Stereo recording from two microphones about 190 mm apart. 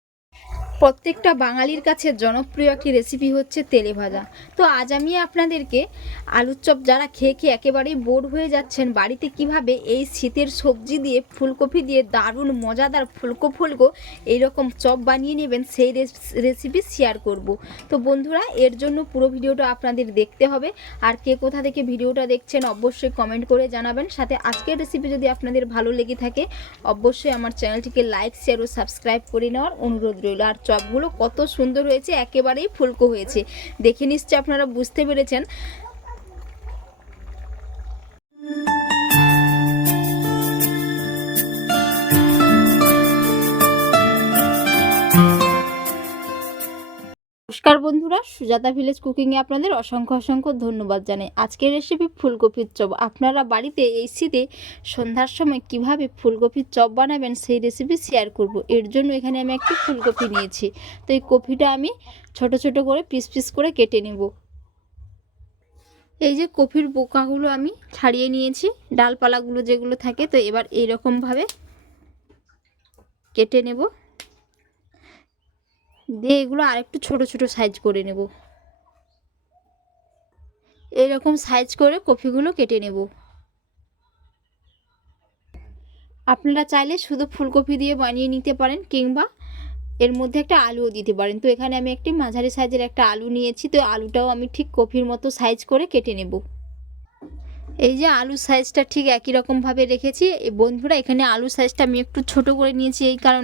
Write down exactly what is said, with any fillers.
প্রত্যেকটা বাঙালির কাছে জনপ্রিয় একটি রেসিপি হচ্ছে তেলে ভাজা। তো আজ আমি আপনাদেরকে আলুর চপ যারা খেয়ে খেয়ে একেবারেই বোর হয়ে যাচ্ছেন, বাড়িতে কিভাবে এই শীতের সবজি দিয়ে ফুলকপি দিয়ে দারুণ মজাদার ফুলকো ফুলকো এইরকম চপ বানিয়ে নেবেন সেই রেসিপি শেয়ার করব। তো বন্ধুরা, এর জন্য পুরো ভিডিওটা আপনাদের দেখতে হবে। আর কে কোথা থেকে ভিডিওটা দেখছেন অবশ্যই কমেন্ট করে জানাবেন। সাথে আজকের রেসিপি যদি আপনাদের ভালো লেগে থাকে অবশ্যই আমার চ্যানেলটিকে লাইক শেয়ার ও সাবস্ক্রাইব করে নেওয়ার অনুরোধ রইল। আর চপগুলো কত সুন্দর হয়েছে, একেবারেই ফুলকো হয়েছে, দেখে নিশ্চয়ই আপনারা বুঝতে পেরেছেন। নমস্কার বন্ধুরা, সুজাতা ভিলেজ কুকিংয়ে আপনাদের অসংখ্য অসংখ্য ধন্যবাদ জানাই। আজকের রেসিপি ফুলকপির চপ। আপনারা বাড়িতে এই শীতে সন্ধ্যার সময় কিভাবে ফুলকপির চপ বানাবেন সেই রেসিপি শেয়ার করব। এর জন্য এখানে আমি একটি ফুলকপি নিয়েছি। তো এই কপিটা আমি ছোট ছোট করে পিস পিস করে কেটে নেব। এই যে কপির বোকাগুলো আমি ছাড়িয়ে নিয়েছি, ডালপালাগুলো যেগুলো থাকে। তো এবার এইরকমভাবে কেটে নেব, দিয়ে এগুলো আরেকটু ছোট ছোট সাইজ করে নেব। এইরকম সাইজ করে কপিগুলো কেটে নেব। আপনারা চাইলে শুধু ফুলকপি দিয়ে বানিয়ে নিতে পারেন, কিংবা এর মধ্যে একটা আলুও দিতে পারেন। তো এখানে আমি একটি মাঝারি সাইজের একটা আলু নিয়েছি। তো আলুটাও আমি ঠিক কপির মতো সাইজ করে কেটে নেব। এই যে আলু সাইজটা ঠিক একই রকমভাবে রেখেছি। বন্ধুরা, এখানে আলু সাইজটা আমি একটু ছোট করে নিয়েছি এই কারণে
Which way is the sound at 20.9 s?
55° left (ahead or behind).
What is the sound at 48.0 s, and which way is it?
A woman's voice, 30° right (ahead or behind).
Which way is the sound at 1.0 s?
45° left (ahead or behind).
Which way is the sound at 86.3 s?
40° right (ahead or behind).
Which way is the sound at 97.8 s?
50° right (ahead or behind).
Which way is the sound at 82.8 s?
55° right (ahead or behind).